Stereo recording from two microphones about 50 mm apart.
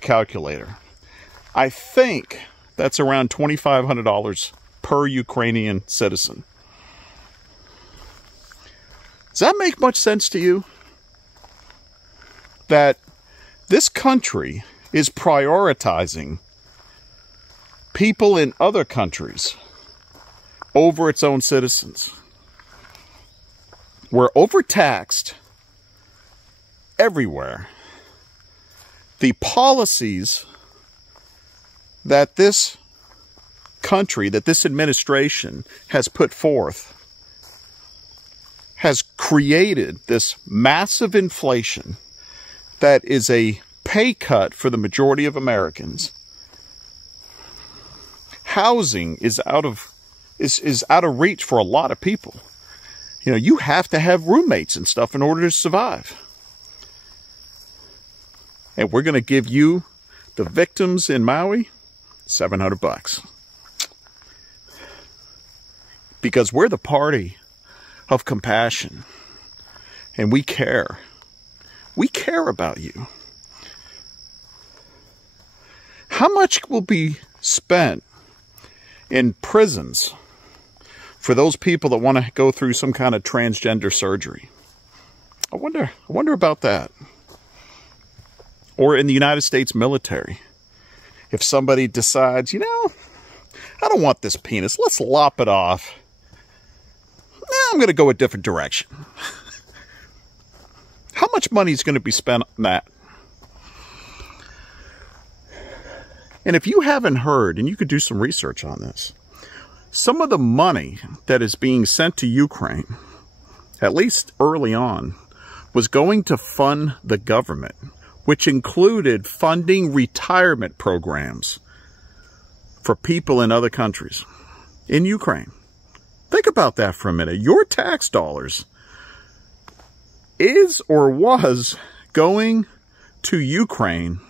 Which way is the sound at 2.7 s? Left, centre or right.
Centre.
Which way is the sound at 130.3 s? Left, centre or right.
Right.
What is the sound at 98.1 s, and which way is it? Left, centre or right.
Speech, centre.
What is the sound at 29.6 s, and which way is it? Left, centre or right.
Speech, right.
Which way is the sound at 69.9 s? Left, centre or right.
Centre.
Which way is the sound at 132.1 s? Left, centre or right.
Right.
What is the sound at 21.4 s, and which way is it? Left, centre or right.
Speech, right.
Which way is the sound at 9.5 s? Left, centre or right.
Centre.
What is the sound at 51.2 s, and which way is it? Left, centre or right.
Speech, centre.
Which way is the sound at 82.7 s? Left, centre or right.
Right.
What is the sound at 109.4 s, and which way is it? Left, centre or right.
Whispering, right.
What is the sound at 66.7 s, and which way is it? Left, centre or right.
Speech, right.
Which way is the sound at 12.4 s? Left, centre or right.
Centre.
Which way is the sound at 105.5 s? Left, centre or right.
Right.